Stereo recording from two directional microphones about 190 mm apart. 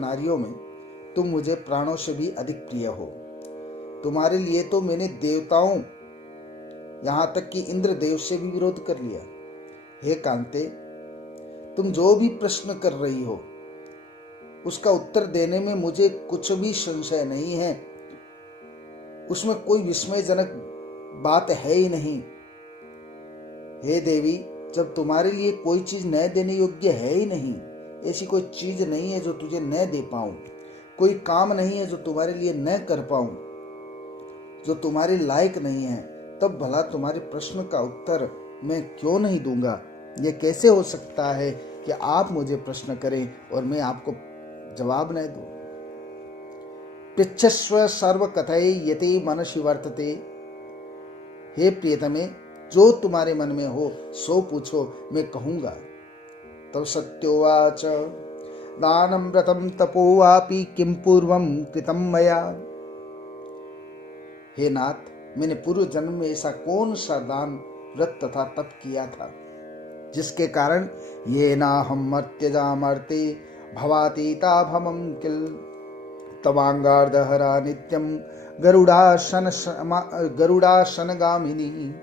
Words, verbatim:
नारियों में तुम मुझे प्राणों से भी अधिक प्रिय हो। तुम्हारे लिए तो मैंने देवताओं, यहाँ तक कि इंद्रदेव से भी विरोध कर लिया। हे कांते, तुम जो भी प्रश्न कर रही हो उसका उत्तर देने में मुझे कुछ भी संशय नहीं है, उसमें कोई विस्मयजनक बात है ही नहीं। हे देवी, जब तुम्हारे लिए कोई चीज न देने योग्य है ही नहीं, ऐसी कोई चीज नहीं है जो तुझे न दे पाऊं, कोई काम नहीं है जो तुम्हारे लिए न कर पाऊं, जो तुम्हारे लायक नहीं है, तब भला तुम्हारे प्रश्न का उत्तर मैं क्यों नहीं दूंगा। यह कैसे हो सकता है कि आप मुझे प्रश्न करें और मैं आपको जवाब न दूं। पृच्छस्व सर्व कथय यते मनसि वर्तते। हे प्रियतमे, जो तुम्हारे मन में हो सो पूछो, मैं कहूंगा। तब सत्योवाच दानं व्रतं तपो वापि किं पूर्वं कृतं मया। हे नाथ, मैंने पूर्व जन्म में ऐसा कौन सा दान, व्रत तथा तप किया था जिसके कारण ये नाहं मर्त्यजामर्ते भवातीता भमं किल तवांगार्धहरा नित्यं गरुडासन गरुडासनगामिनी।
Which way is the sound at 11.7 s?
30° left (ahead or behind).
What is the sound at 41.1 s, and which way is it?
Speech, 20° left (ahead or behind).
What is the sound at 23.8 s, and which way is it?
Speech, 30° left (ahead or behind).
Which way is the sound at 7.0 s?
30° left (ahead or behind).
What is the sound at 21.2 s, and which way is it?
Speech, 30° left (ahead or behind).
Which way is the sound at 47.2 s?
20° left (ahead or behind).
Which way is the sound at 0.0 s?
30° left (ahead or behind).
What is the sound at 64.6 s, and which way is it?
A man's voice, 25° left (ahead or behind).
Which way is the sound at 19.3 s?
30° left (ahead or behind).